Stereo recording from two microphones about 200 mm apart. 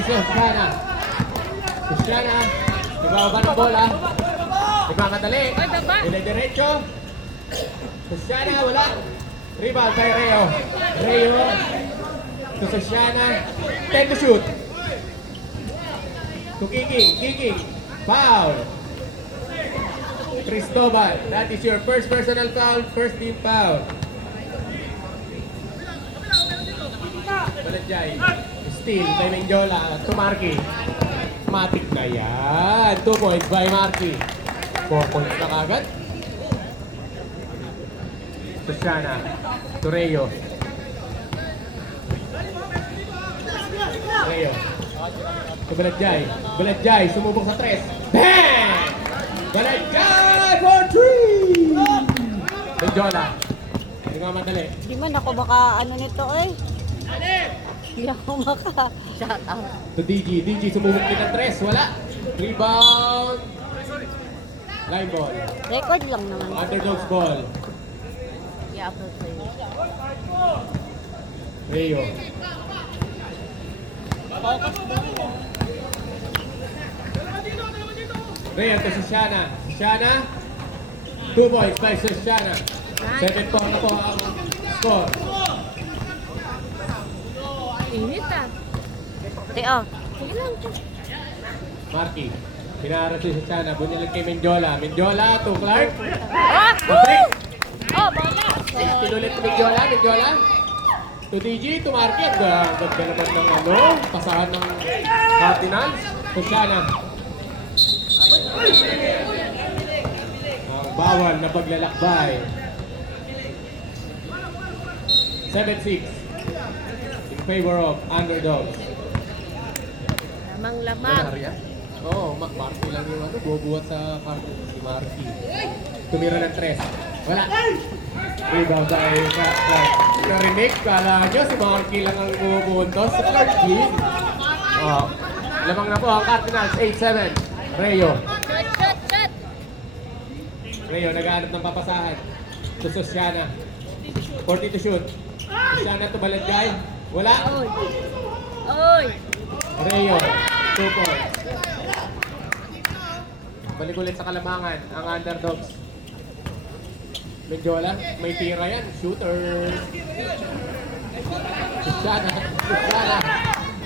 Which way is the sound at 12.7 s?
35° left (ahead or behind).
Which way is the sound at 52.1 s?
50° right (ahead or behind).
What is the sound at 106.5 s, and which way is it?
A man's voice, 30° left (ahead or behind).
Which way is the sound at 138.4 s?
55° right (ahead or behind).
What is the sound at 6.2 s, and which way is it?
A man's voice, 35° left (ahead or behind).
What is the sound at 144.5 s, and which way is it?
A man's voice, 35° left (ahead or behind).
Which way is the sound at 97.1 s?
10° right (ahead or behind).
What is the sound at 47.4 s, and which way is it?
Speech, 40° left (ahead or behind).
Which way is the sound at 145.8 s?
35° left (ahead or behind).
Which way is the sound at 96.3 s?
5° right (ahead or behind).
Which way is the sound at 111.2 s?
35° left (ahead or behind).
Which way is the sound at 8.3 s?
35° left (ahead or behind).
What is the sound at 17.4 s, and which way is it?
A man's voice, 40° left (ahead or behind).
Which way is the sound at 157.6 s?
30° right (ahead or behind).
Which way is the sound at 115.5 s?
35° left (ahead or behind).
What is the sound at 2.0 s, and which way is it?
Speech, 35° right (ahead or behind).